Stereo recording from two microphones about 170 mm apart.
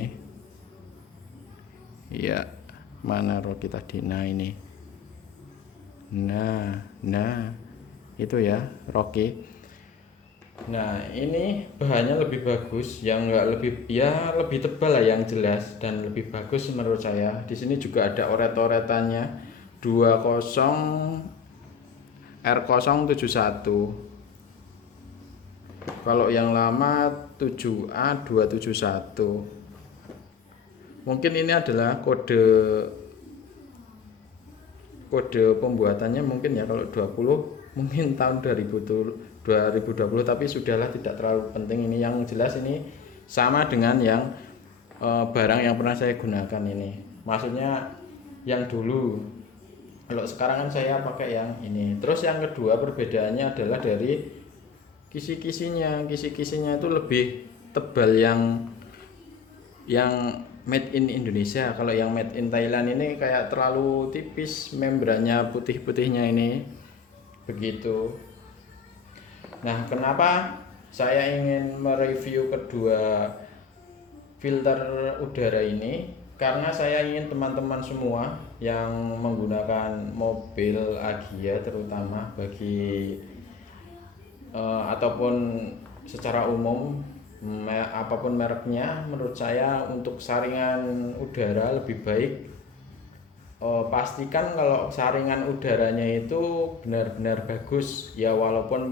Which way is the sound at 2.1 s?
65° left (ahead or behind).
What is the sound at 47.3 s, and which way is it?
A man's voice, 40° left (ahead or behind).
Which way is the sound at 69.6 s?
45° left (ahead or behind).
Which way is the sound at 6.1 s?
60° left (ahead or behind).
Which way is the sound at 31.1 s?
60° left (ahead or behind).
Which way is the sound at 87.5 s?
45° left (ahead or behind).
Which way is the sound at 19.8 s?
55° left (ahead or behind).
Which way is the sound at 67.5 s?
50° left (ahead or behind).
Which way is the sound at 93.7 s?
45° left (ahead or behind).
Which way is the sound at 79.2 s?
45° left (ahead or behind).